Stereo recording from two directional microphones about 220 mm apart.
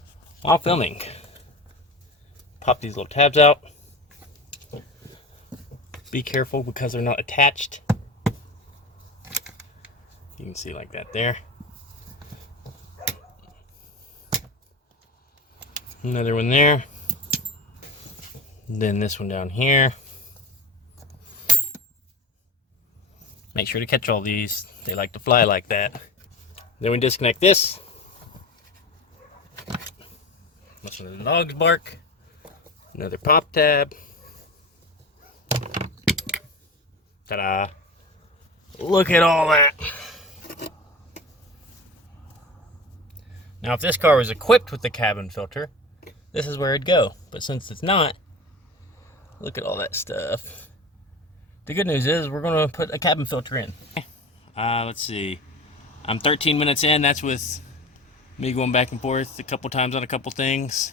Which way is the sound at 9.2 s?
5° right (ahead or behind).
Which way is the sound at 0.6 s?
30° left (ahead or behind).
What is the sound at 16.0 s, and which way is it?
Speech, 35° left (ahead or behind).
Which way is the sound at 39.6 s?
5° left (ahead or behind).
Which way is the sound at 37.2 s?
40° left (ahead or behind).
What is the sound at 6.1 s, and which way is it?
Speech, 40° left (ahead or behind).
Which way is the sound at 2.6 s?
30° left (ahead or behind).